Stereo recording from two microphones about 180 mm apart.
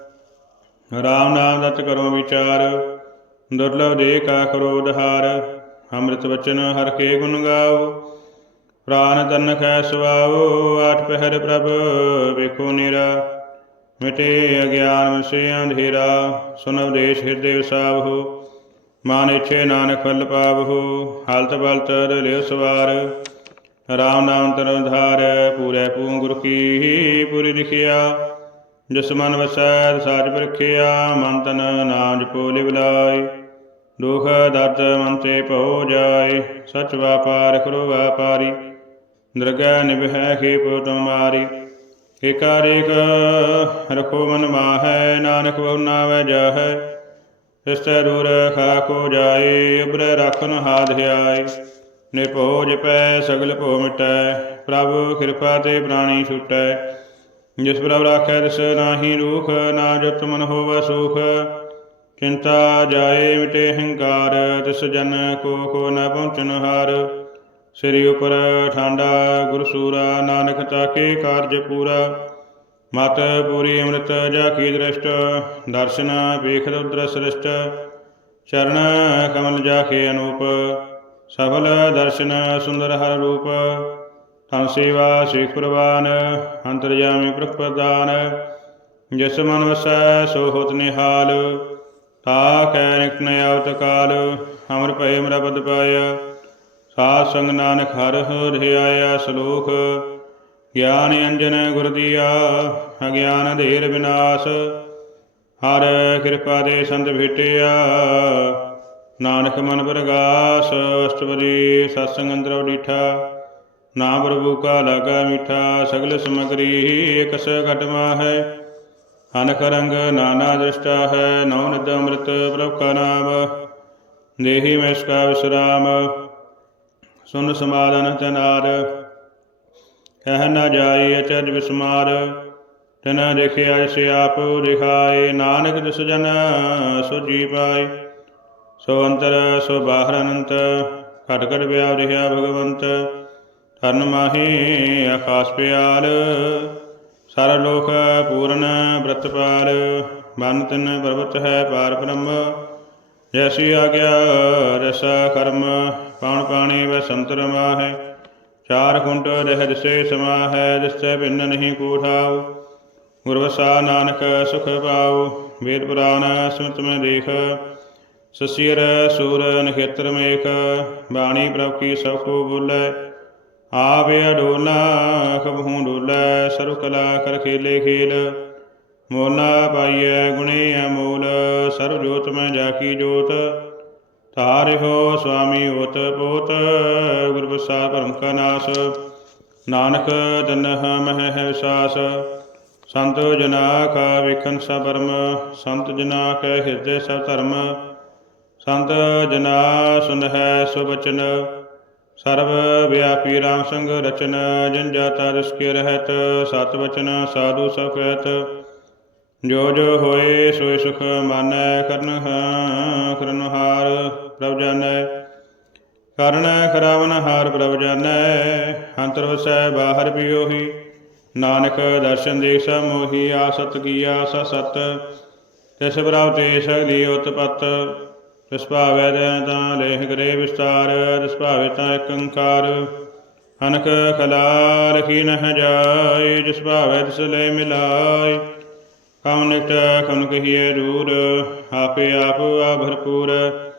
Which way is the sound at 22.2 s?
25° left (ahead or behind).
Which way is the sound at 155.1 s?
25° left (ahead or behind).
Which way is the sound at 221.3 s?
30° left (ahead or behind).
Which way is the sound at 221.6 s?
25° left (ahead or behind).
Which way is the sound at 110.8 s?
25° left (ahead or behind).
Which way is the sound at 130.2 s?
25° left (ahead or behind).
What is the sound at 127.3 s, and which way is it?
Mantra, 25° left (ahead or behind).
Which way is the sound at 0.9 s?
25° left (ahead or behind).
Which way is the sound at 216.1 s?
25° left (ahead or behind).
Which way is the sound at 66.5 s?
25° left (ahead or behind).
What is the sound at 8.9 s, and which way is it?
Mantra, 25° left (ahead or behind).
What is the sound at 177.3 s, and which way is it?
Mantra, 25° left (ahead or behind).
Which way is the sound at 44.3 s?
25° left (ahead or behind).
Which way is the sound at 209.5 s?
25° left (ahead or behind).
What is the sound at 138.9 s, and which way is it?
Mantra, 25° left (ahead or behind).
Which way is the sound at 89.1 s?
25° left (ahead or behind).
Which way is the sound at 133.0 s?
25° left (ahead or behind).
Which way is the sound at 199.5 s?
25° left (ahead or behind).